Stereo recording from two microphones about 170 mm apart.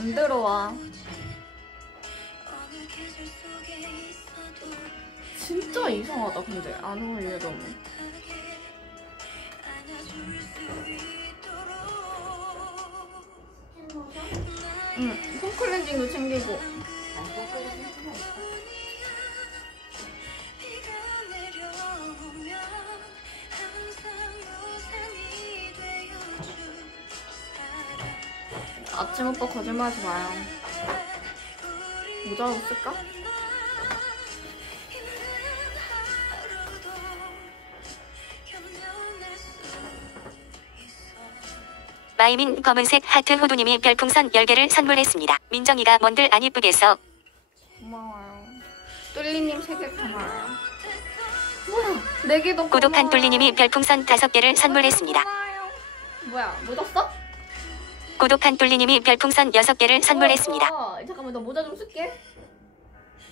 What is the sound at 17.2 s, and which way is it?
Music, 30° left (ahead or behind).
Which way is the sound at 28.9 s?
30° left (ahead or behind).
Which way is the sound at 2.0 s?
30° left (ahead or behind).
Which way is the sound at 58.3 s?
90° left.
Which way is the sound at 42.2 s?
90° left.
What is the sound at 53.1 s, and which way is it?
A woman's voice, 90° left.